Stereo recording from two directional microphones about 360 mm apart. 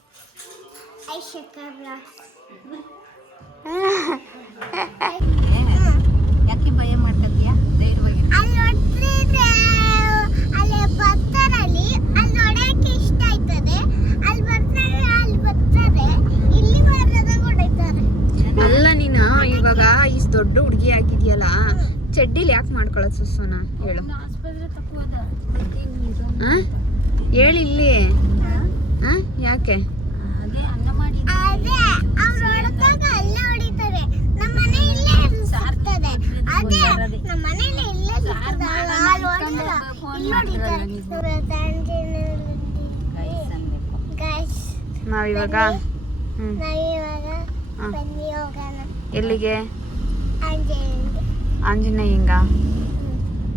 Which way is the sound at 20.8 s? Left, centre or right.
Centre.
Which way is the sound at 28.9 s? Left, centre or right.
Centre.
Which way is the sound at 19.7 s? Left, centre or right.
Centre.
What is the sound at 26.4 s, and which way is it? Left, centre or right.
Speech, centre.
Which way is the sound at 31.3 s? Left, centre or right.
Left.